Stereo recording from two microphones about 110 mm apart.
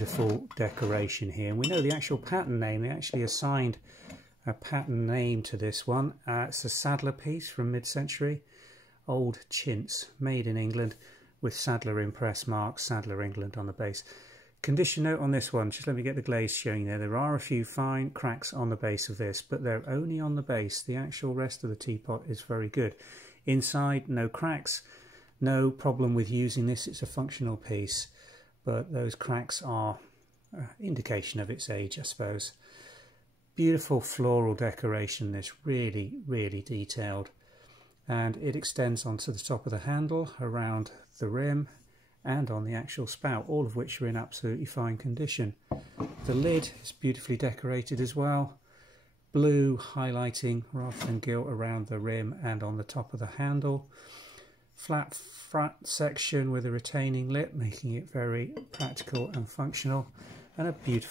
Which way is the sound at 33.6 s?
30° right (ahead or behind).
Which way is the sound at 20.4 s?
35° right (ahead or behind).